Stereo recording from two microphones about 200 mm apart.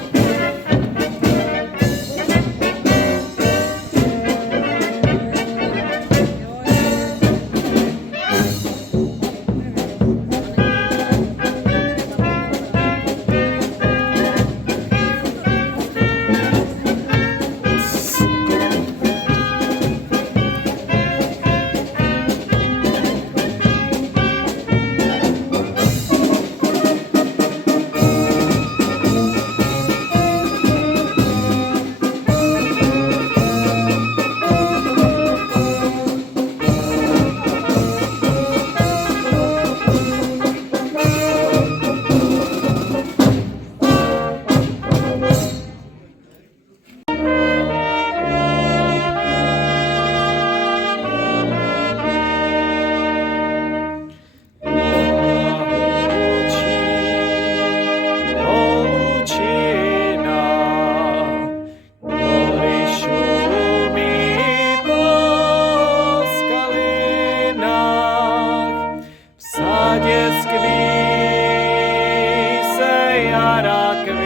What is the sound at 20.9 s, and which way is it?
Music, 40° left (ahead or behind).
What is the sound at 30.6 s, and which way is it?
Music, 30° left (ahead or behind).